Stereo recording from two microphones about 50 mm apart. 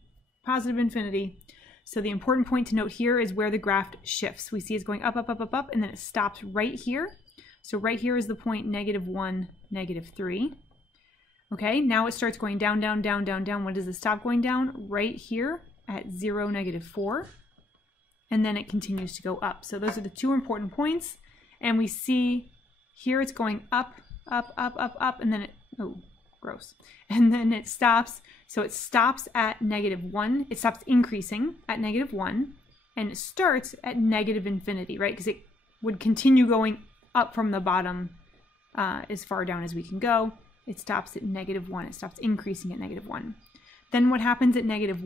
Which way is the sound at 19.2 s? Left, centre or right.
Left.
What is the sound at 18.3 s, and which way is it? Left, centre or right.
Speech, left.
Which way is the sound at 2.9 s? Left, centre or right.
Left.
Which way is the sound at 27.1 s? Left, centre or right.
Left.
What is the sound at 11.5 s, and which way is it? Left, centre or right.
Speech, left.